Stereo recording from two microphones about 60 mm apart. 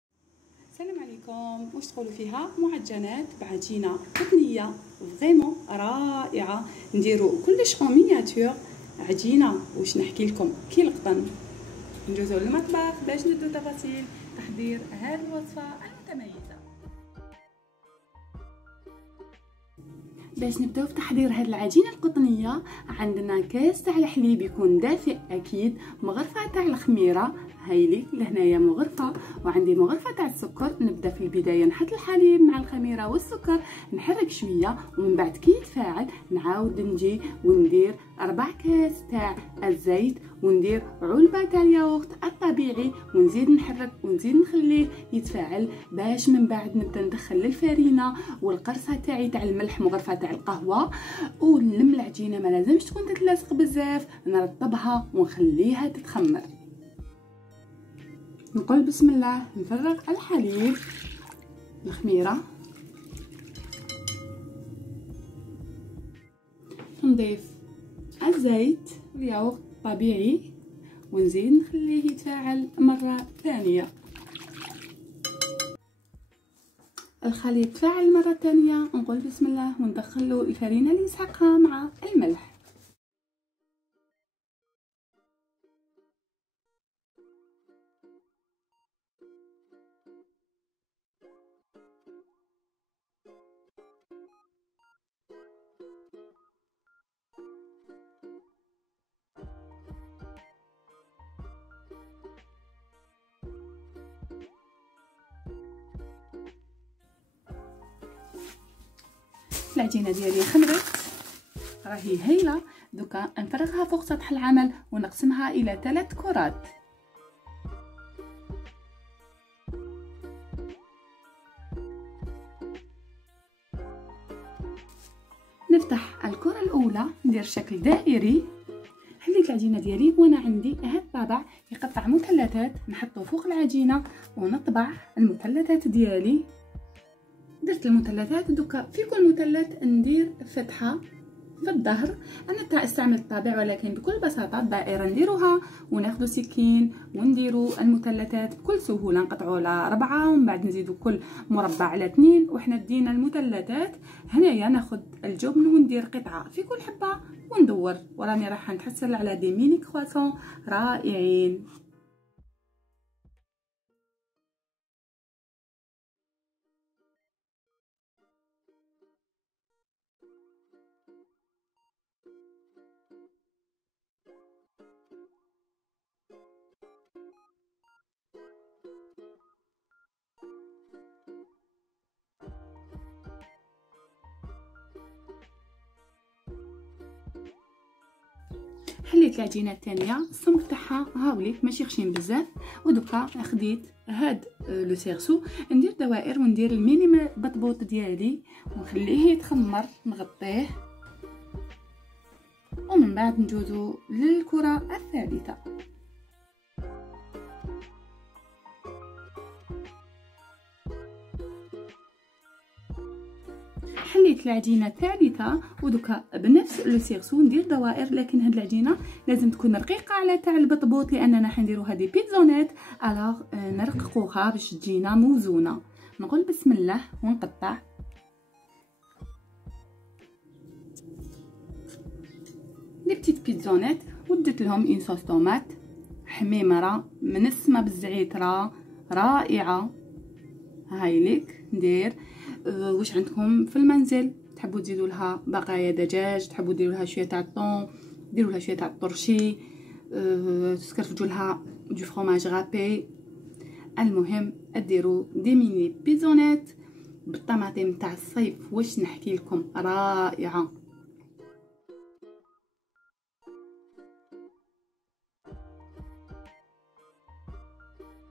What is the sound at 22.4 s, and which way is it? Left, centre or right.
A woman's voice, centre.